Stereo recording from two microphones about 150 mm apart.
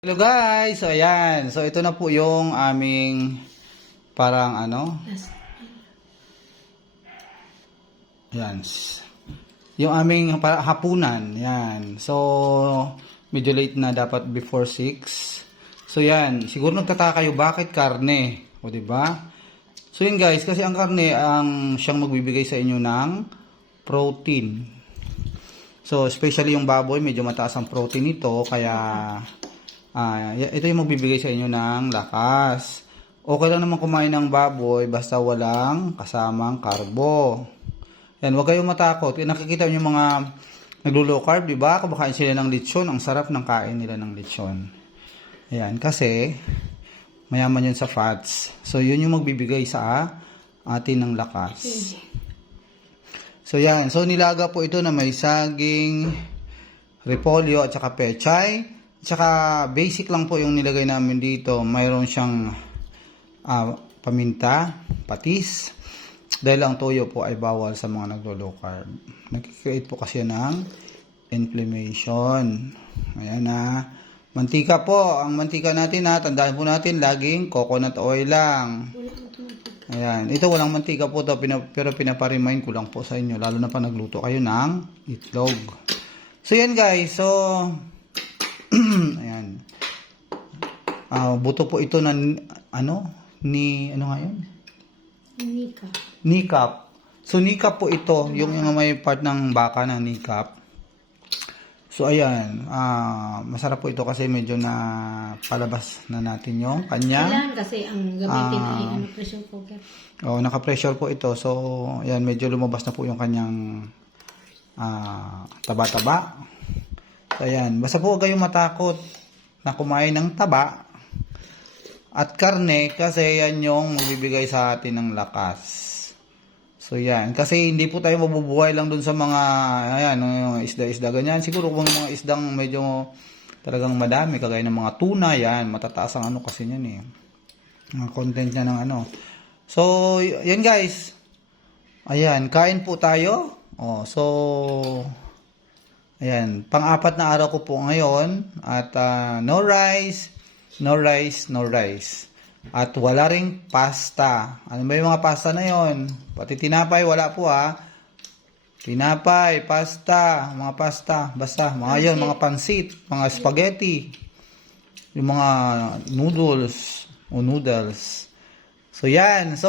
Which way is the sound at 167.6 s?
40° left (ahead or behind).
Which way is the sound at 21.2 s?
35° left (ahead or behind).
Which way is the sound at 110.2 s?
20° left (ahead or behind).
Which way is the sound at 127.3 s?
35° left (ahead or behind).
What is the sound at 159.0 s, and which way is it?
Speech, 45° left (ahead or behind).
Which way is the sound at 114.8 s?
25° left (ahead or behind).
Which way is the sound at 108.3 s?
20° left (ahead or behind).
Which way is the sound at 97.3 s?
30° left (ahead or behind).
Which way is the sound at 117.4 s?
40° left (ahead or behind).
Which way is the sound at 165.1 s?
35° left (ahead or behind).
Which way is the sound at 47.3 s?
30° left (ahead or behind).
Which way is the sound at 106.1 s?
30° left (ahead or behind).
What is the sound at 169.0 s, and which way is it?
Speech, 45° left (ahead or behind).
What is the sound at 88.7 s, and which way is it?
Throat clearing, 30° left (ahead or behind).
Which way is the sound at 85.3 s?
30° left (ahead or behind).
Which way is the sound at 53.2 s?
30° left (ahead or behind).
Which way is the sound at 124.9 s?
35° left (ahead or behind).